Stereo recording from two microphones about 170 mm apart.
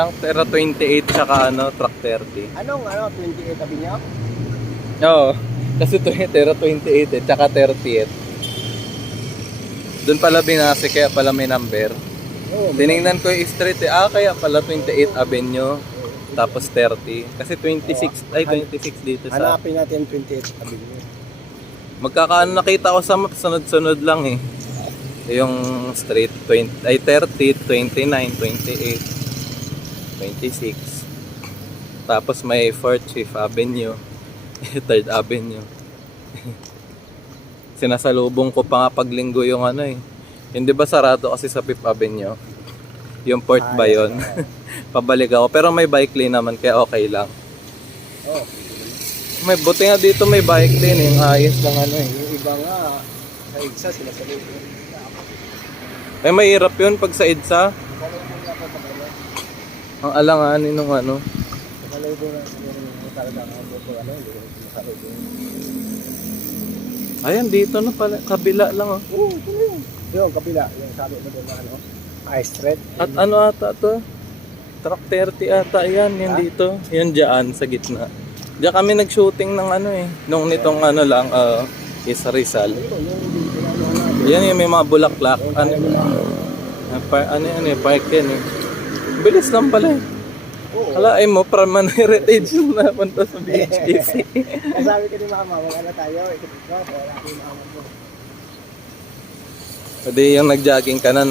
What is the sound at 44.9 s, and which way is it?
Speech, 15° left (ahead or behind).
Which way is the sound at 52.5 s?
75° right (ahead or behind).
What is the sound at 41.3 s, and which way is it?
Speech, 10° left (ahead or behind).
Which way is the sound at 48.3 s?
60° right (ahead or behind).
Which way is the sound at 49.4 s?
15° left (ahead or behind).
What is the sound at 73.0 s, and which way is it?
Speech, 30° left (ahead or behind).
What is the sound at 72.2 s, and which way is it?
Speech, 50° right (ahead or behind).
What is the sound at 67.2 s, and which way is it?
Speech, 20° left (ahead or behind).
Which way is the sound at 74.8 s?
25° left (ahead or behind).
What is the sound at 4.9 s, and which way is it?
Speech, 5° right (ahead or behind).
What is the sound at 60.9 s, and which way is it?
Speech, 5° left (ahead or behind).